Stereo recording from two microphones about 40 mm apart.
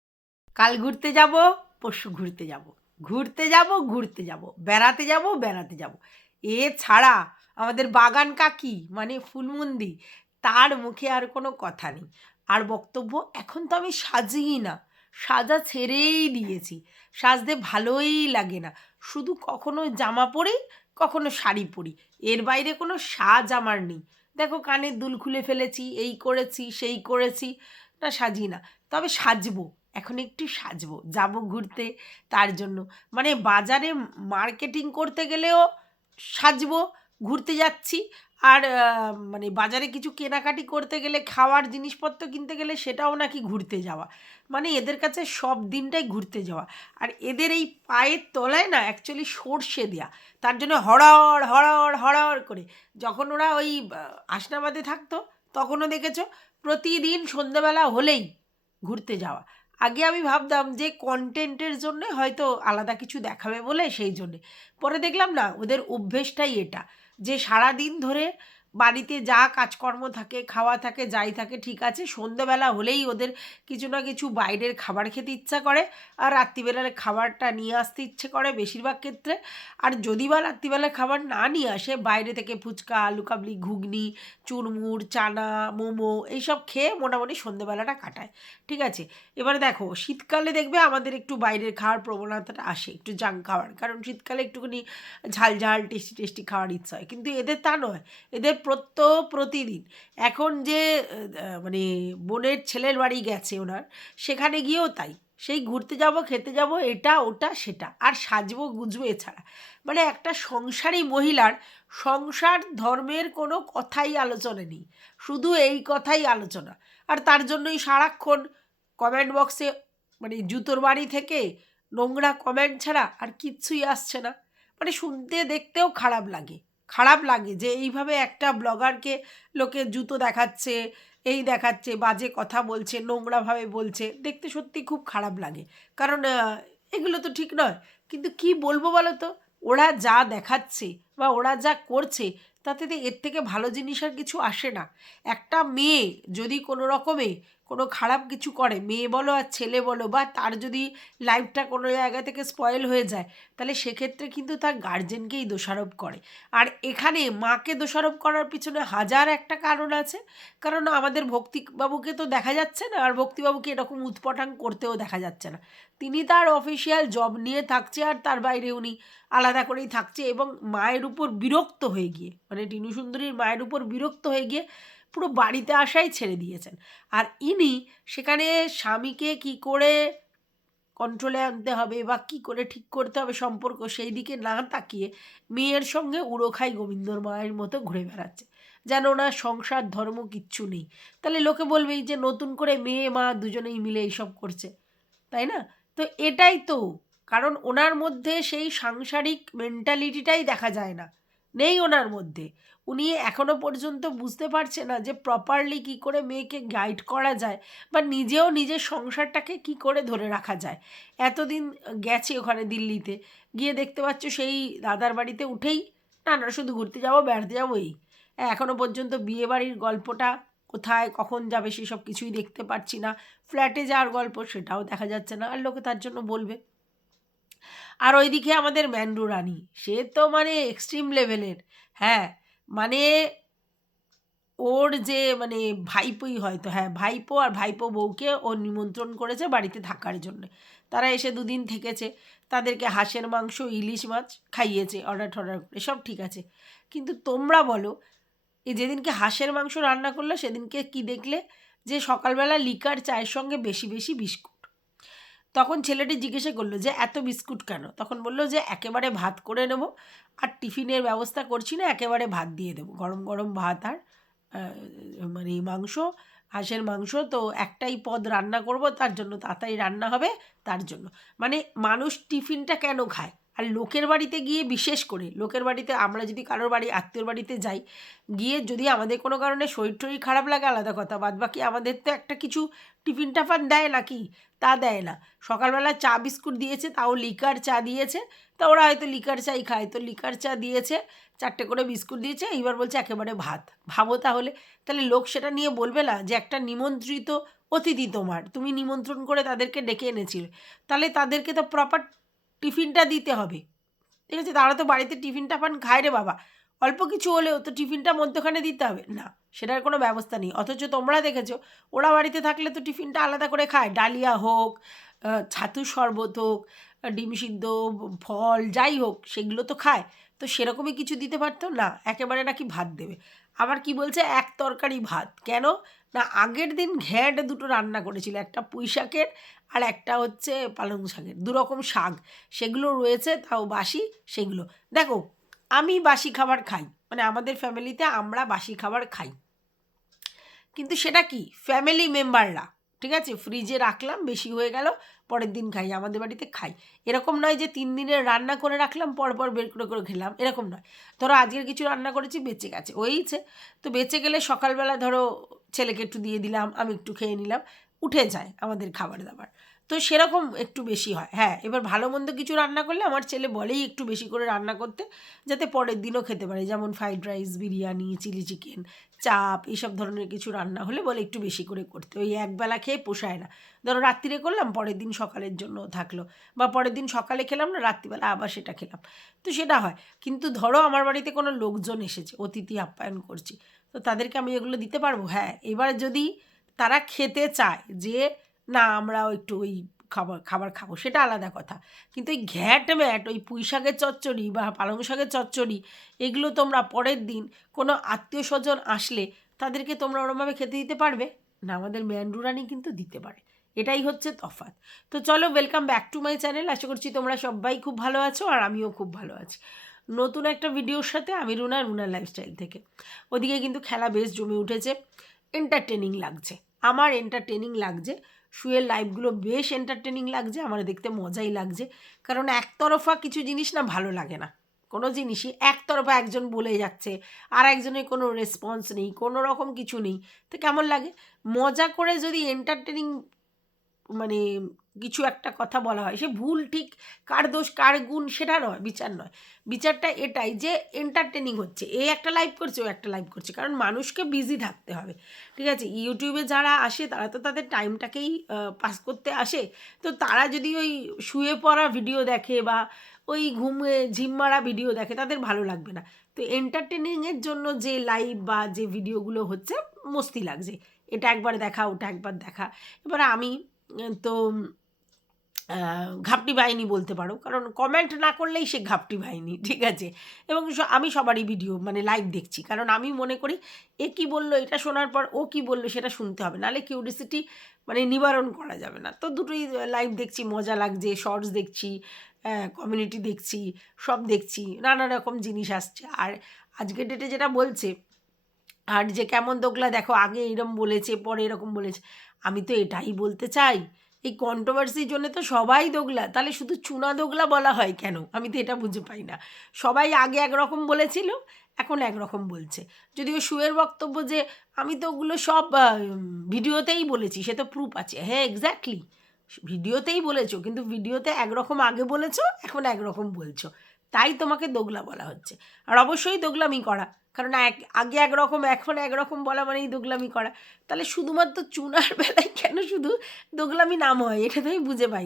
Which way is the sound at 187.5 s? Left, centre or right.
Left.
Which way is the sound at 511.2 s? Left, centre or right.
Centre.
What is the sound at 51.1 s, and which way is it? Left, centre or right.
Speech, centre.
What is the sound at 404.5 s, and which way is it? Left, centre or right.
A woman's voice, centre.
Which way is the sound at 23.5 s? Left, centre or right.
Left.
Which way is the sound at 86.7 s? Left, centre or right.
Centre.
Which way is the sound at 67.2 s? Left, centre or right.
Centre.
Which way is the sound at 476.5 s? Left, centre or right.
Left.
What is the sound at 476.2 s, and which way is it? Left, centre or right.
A woman's voice, centre.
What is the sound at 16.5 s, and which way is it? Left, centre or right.
A woman's voice, centre.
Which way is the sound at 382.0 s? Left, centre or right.
Centre.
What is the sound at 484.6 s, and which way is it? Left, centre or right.
A woman's voice, centre.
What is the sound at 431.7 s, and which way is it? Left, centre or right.
Speech, left.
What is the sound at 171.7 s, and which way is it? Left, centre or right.
Speech, centre.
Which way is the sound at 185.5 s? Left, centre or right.
Centre.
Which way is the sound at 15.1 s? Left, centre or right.
Left.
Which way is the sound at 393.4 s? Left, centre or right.
Right.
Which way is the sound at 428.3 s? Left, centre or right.
Left.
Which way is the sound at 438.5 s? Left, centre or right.
Centre.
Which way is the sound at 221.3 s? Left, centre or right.
Centre.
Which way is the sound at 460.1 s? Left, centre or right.
Centre.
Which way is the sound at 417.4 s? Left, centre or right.
Centre.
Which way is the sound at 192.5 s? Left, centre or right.
Left.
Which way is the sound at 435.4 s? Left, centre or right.
Left.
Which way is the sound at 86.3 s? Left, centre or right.
Left.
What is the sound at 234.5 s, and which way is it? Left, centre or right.
Speech, centre.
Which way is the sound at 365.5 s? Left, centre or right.
Centre.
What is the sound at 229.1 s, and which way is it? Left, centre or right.
Speech, left.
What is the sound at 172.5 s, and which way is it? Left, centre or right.
Speech, centre.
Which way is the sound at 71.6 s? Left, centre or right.
Centre.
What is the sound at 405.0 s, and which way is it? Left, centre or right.
A woman's voice, left.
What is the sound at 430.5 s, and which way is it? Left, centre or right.
Speech, centre.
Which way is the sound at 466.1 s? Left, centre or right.
Centre.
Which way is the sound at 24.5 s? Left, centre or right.
Left.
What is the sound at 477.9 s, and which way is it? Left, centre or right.
A woman's voice, centre.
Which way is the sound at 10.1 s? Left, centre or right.
Left.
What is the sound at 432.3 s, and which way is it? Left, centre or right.
Speech, centre.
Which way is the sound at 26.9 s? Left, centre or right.
Left.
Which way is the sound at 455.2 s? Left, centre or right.
Centre.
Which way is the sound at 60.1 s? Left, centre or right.
Centre.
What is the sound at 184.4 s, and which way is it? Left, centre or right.
Speech, centre.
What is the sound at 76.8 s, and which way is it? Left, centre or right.
Speech, left.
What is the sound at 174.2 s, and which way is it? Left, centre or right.
Speech, centre.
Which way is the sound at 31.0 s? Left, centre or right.
Left.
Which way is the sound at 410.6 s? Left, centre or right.
Left.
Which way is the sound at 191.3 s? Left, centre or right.
Centre.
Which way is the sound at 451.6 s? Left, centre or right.
Left.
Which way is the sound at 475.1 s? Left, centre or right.
Left.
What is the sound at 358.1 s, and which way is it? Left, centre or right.
A woman's voice, centre.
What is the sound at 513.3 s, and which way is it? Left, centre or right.
Speech, left.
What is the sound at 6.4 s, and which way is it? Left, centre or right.
A woman's voice, left.